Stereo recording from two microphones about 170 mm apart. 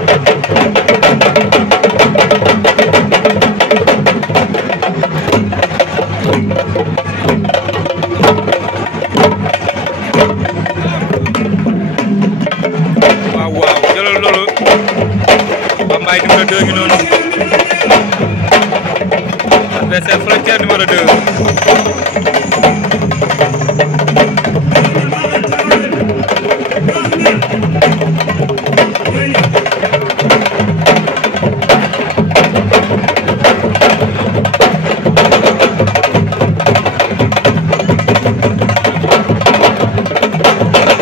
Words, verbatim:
waaw waaw jëlal loolu Bambaye numéro deux ngi noonu adversaire Frontière numéro deux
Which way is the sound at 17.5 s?
45° left (ahead or behind).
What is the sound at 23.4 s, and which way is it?
Music, 45° left (ahead or behind).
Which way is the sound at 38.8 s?
35° left (ahead or behind).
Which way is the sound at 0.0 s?
40° left (ahead or behind).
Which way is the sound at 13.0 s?
40° left (ahead or behind).